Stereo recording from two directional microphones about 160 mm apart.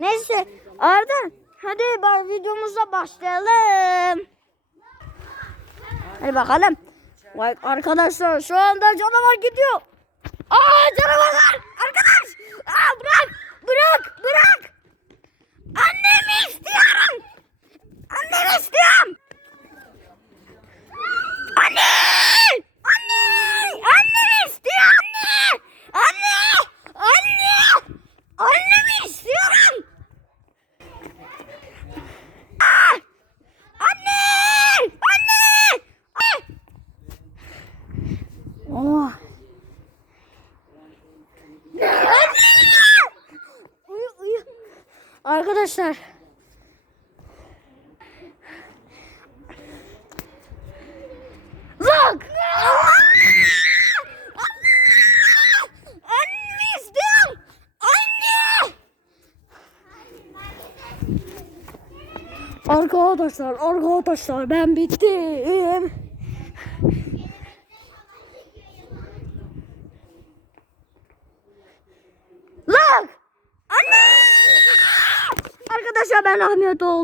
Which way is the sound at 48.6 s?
15° right (ahead or behind).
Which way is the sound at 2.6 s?
Centre (ahead or behind).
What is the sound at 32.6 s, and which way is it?
Crow, 10° left (ahead or behind).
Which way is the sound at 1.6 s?
Centre (ahead or behind).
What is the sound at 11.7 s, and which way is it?
Screaming, 15° left (ahead or behind).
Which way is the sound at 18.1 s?
20° left (ahead or behind).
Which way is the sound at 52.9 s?
20° left (ahead or behind).